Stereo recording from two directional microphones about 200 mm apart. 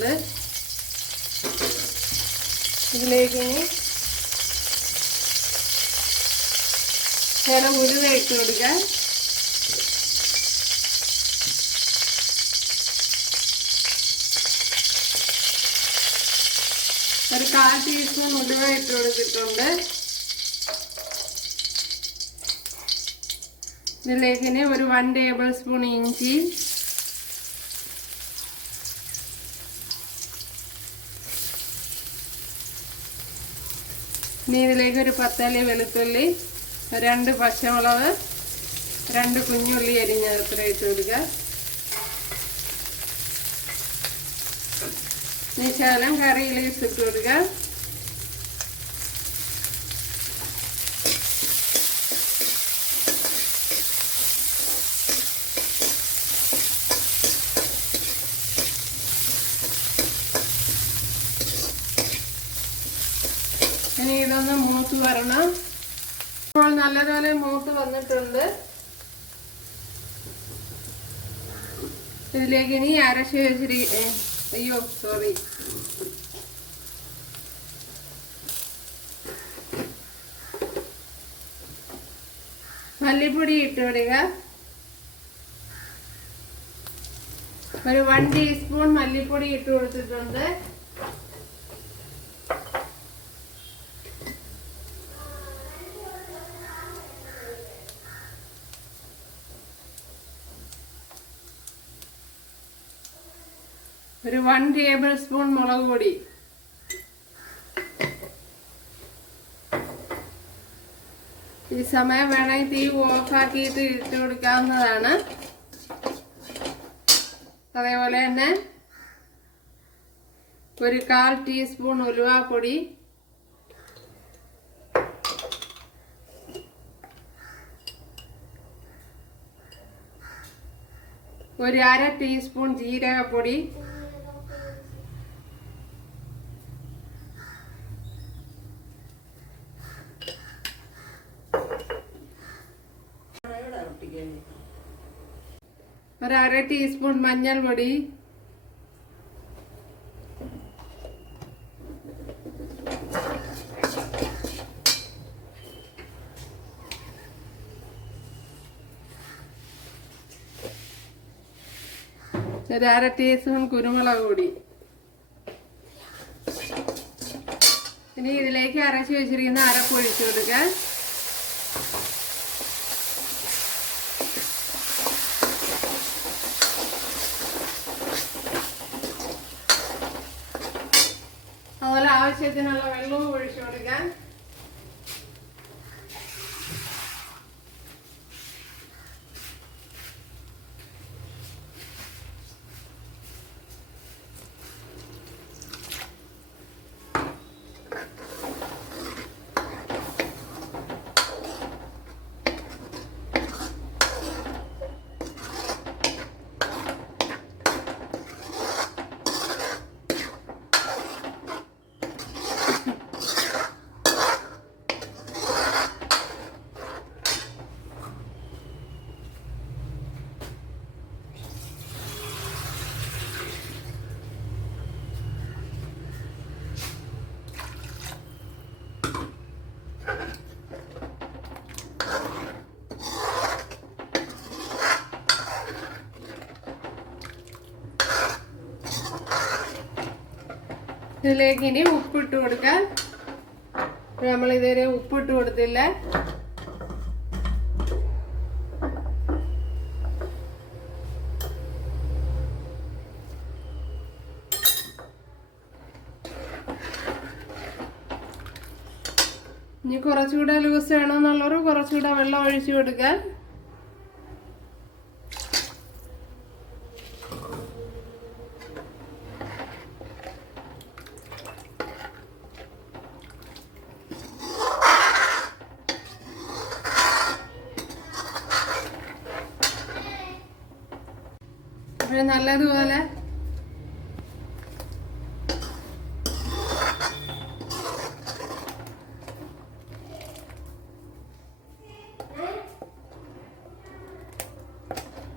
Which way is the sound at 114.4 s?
55° left (ahead or behind).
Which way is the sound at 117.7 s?
55° left (ahead or behind).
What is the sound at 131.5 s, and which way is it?
A woman's voice, 55° left (ahead or behind).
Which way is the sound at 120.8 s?
55° left (ahead or behind).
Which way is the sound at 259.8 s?
45° left (ahead or behind).